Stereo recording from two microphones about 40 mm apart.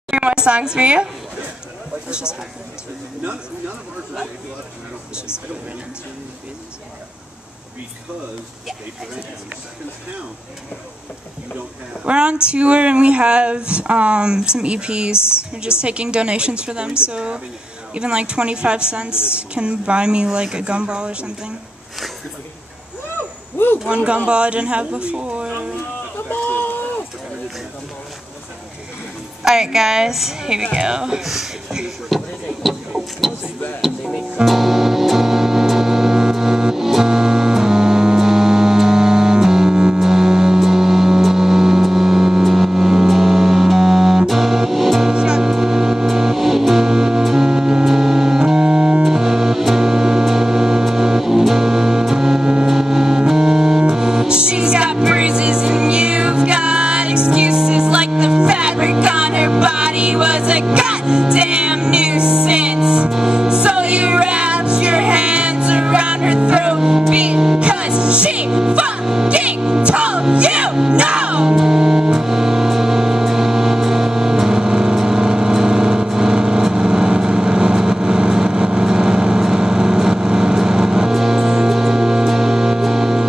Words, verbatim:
Three more songs for you. This just happened to none, none of ours are big left. I don't this just ran into because yeah, they prevent you in the second count. You don't have. We're on tour and we have um, some E Ps. We're just taking donations for them, so even like twenty-five cents can buy me like a gumball or something. One gumball I didn't have before. Alright guys, here we go. She's got bruises and you've got excuses like the fabric on her body was a goddamn nuisance. So you wrapped your hands around her throat because she fucking told you no!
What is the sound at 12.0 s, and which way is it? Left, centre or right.
Speech, right.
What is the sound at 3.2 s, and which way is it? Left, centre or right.
Speech, right.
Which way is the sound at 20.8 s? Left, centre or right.
Right.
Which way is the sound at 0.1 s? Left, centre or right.
Right.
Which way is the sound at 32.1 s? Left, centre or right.
Centre.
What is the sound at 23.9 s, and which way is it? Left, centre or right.
Speech, right.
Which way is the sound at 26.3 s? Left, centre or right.
Left.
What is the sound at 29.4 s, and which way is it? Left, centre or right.
A woman's voice, centre.